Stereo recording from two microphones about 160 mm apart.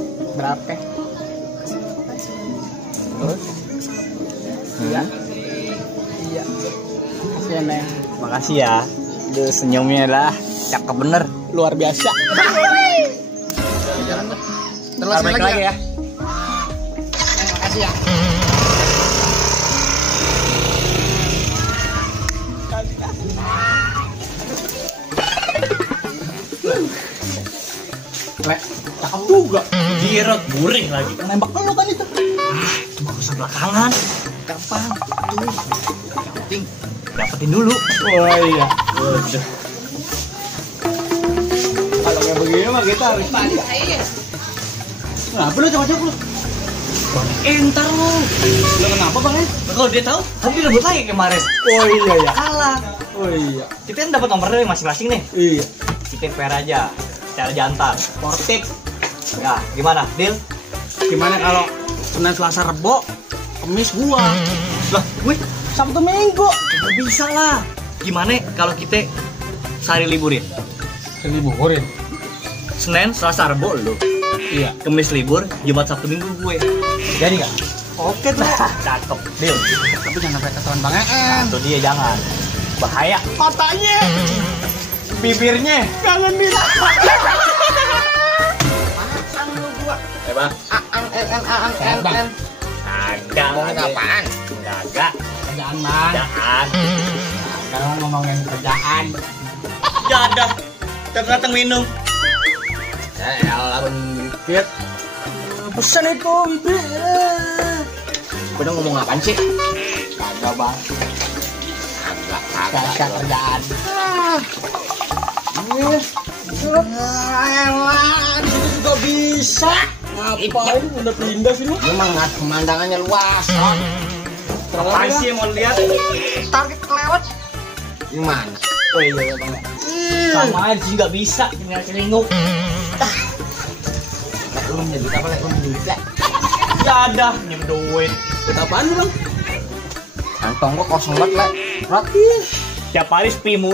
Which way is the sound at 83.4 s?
50° left (ahead or behind).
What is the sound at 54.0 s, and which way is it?
Speech, 5° right (ahead or behind).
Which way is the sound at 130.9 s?
25° right (ahead or behind).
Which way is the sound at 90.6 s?
10° right (ahead or behind).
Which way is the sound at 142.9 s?
65° left (ahead or behind).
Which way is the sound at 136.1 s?
Centre (ahead or behind).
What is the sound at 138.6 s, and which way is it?
Speech, 15° left (ahead or behind).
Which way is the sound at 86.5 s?
Centre (ahead or behind).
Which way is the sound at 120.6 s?
15° left (ahead or behind).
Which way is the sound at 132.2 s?
Centre (ahead or behind).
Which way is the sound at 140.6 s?
5° left (ahead or behind).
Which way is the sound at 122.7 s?
25° left (ahead or behind).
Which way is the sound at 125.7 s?
Centre (ahead or behind).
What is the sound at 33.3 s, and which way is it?
Speech, 5° left (ahead or behind).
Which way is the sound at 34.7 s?
Centre (ahead or behind).